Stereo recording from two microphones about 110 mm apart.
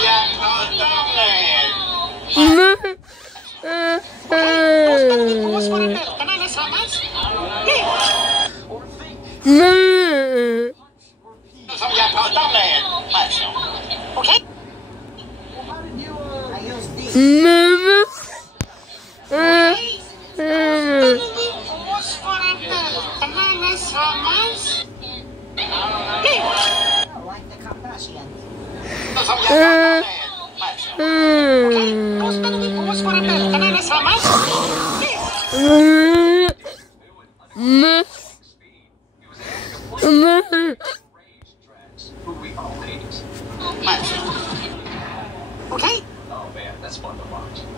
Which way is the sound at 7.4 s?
15° left (ahead or behind).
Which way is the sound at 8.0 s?
90° right.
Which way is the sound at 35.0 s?
5° left (ahead or behind).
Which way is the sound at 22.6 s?
40° right (ahead or behind).